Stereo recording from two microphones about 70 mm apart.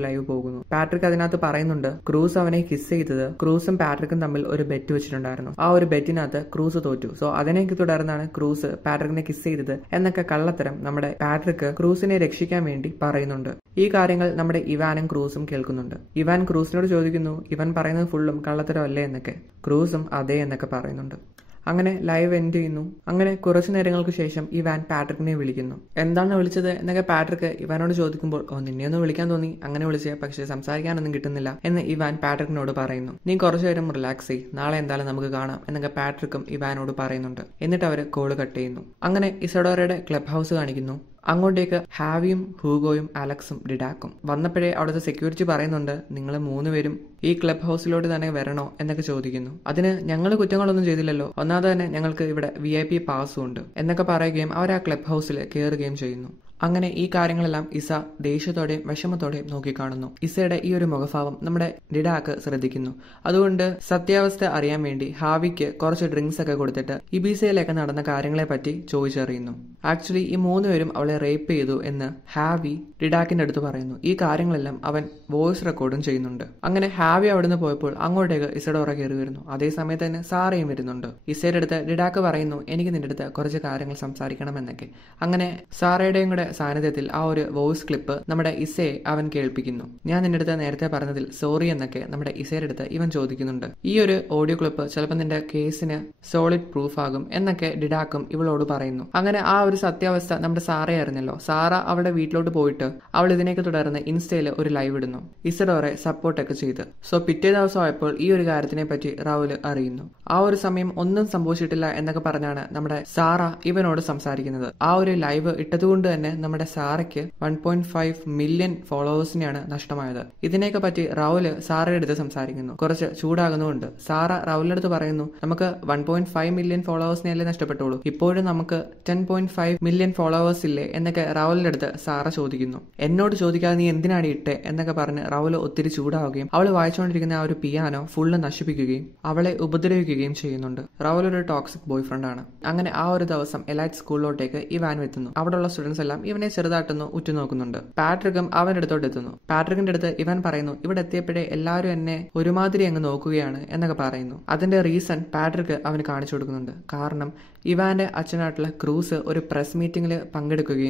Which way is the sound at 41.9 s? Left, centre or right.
Centre.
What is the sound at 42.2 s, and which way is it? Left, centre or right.
Speech, right.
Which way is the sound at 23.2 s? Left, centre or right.
Right.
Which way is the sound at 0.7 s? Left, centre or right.
Centre.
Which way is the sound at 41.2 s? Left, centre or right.
Centre.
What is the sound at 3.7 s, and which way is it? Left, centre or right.
Speech, centre.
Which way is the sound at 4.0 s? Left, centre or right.
Right.